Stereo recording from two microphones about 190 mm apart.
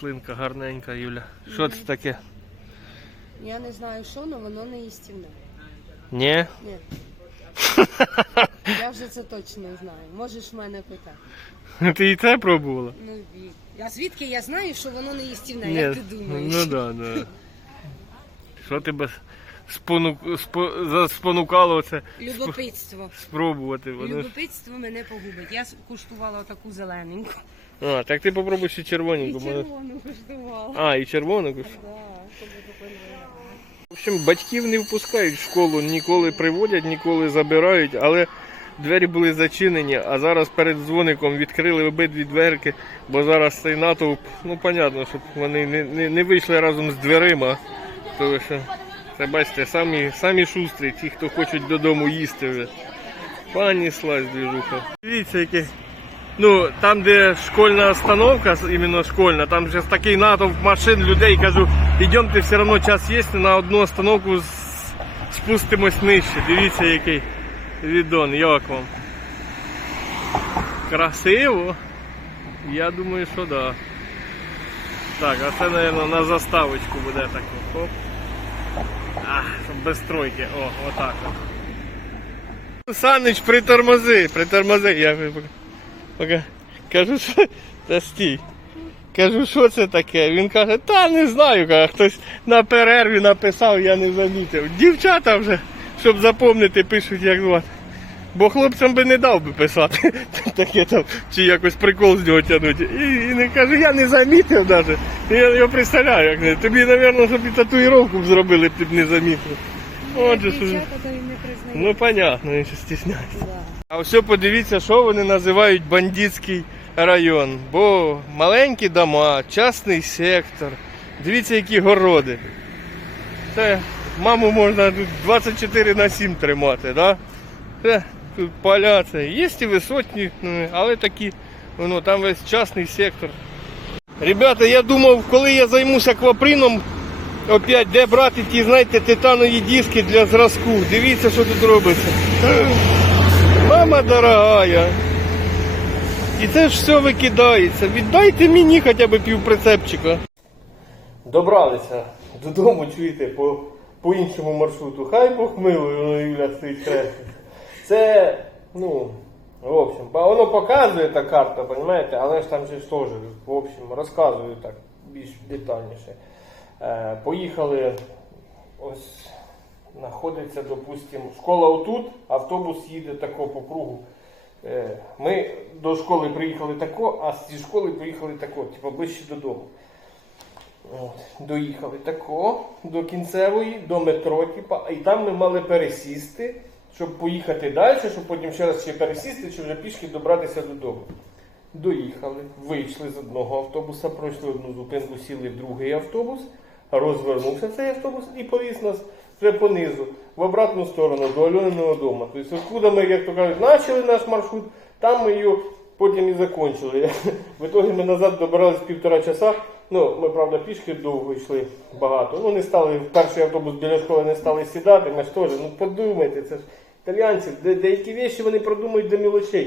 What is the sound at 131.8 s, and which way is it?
Speech, 5° left (ahead or behind).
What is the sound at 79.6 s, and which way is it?
Speech, centre (ahead or behind).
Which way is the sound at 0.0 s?
Centre (ahead or behind).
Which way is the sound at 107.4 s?
15° right (ahead or behind).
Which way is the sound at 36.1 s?
15° right (ahead or behind).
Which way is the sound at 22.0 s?
Centre (ahead or behind).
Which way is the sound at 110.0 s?
Centre (ahead or behind).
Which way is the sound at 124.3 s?
Centre (ahead or behind).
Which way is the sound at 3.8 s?
35° right (ahead or behind).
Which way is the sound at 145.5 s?
Centre (ahead or behind).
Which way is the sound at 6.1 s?
Centre (ahead or behind).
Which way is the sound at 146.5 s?
Centre (ahead or behind).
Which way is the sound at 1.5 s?
15° right (ahead or behind).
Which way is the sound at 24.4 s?
60° right (ahead or behind).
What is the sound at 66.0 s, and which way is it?
Speech, centre (ahead or behind).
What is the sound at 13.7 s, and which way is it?
Speech, 60° right (ahead or behind).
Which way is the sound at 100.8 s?
Centre (ahead or behind).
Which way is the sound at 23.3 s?
Centre (ahead or behind).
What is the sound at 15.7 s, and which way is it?
Speech, centre (ahead or behind).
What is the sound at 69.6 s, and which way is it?
Vehicle, 55° right (ahead or behind).